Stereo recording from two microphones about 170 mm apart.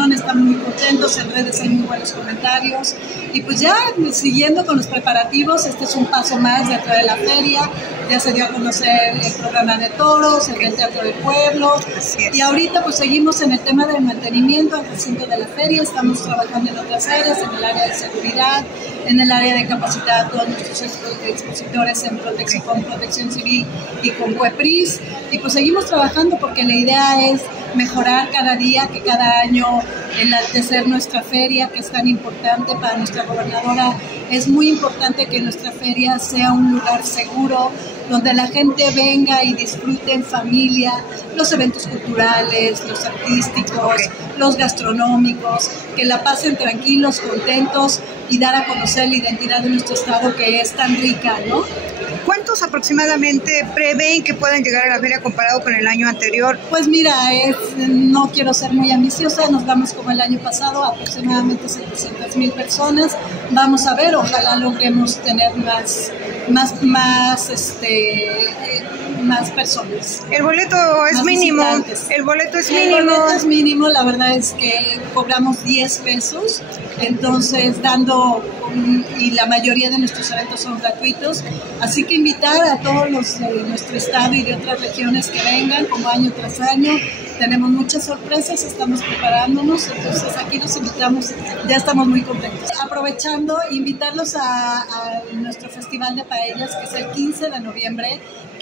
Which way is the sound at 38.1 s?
20° left (ahead or behind).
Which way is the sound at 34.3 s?
20° left (ahead or behind).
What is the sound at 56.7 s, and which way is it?
A woman's voice, 25° left (ahead or behind).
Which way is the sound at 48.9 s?
15° left (ahead or behind).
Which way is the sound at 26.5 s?
15° left (ahead or behind).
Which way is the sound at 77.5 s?
15° left (ahead or behind).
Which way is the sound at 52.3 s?
10° right (ahead or behind).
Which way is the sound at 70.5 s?
15° right (ahead or behind).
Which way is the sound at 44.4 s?
20° left (ahead or behind).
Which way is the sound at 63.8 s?
15° left (ahead or behind).